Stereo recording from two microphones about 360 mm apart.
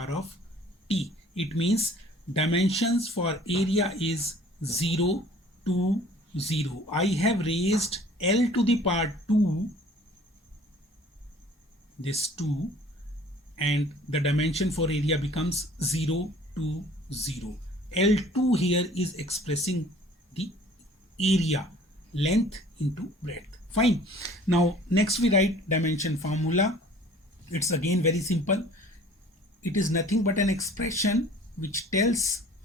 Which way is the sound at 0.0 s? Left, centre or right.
Centre.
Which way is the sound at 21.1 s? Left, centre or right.
Centre.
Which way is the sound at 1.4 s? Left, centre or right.
Centre.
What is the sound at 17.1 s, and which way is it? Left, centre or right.
Speech, centre.